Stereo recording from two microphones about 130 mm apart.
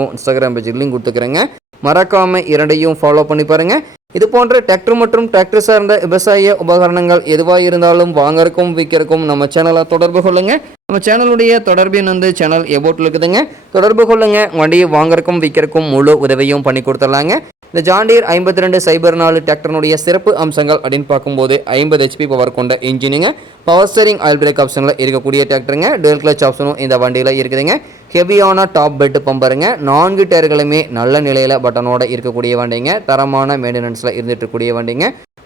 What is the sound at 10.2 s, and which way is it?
A man's voice, 60° right (ahead or behind).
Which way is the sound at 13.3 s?
30° right (ahead or behind).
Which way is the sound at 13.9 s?
15° right (ahead or behind).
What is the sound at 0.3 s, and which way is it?
Speech, 25° right (ahead or behind).